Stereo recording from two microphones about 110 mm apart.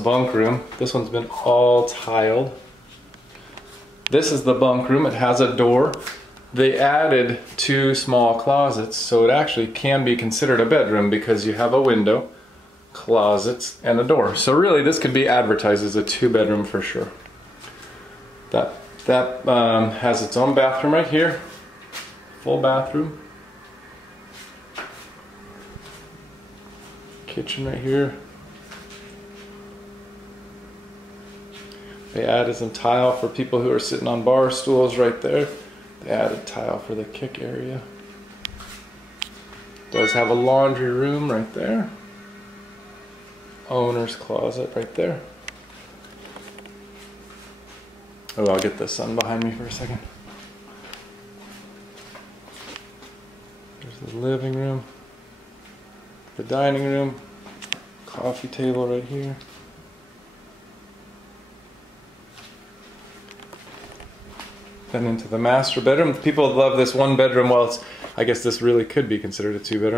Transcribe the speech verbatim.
Bunk room. This one's been all tiled. This is the bunk room. It has a door. They added two small closets, so it actually can be considered a bedroom because you have a window, closets, and a door. So really this could be advertised as a two bedroom for sure. That, that um, has its own bathroom right here. Full bathroom. Kitchen right here. They added some tile for people who are sitting on bar stools right there. They added tile for the kick area. Does have a laundry room right there. Owner's closet right there. Oh, I'll get the sun behind me for a second. There's the living room. The dining room. Coffee table right here. Then into the master bedroom. People love this one bedroom. Well, it's, I guess this really could be considered a two bedroom.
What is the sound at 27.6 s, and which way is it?
Speech, 10° left (ahead or behind).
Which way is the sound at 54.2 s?
10° left (ahead or behind).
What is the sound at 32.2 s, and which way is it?
Speech, 5° left (ahead or behind).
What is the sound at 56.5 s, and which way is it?
Speech, 10° left (ahead or behind).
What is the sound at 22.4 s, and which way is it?
Speech, 15° left (ahead or behind).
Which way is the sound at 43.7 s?
5° left (ahead or behind).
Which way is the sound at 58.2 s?
Centre (ahead or behind).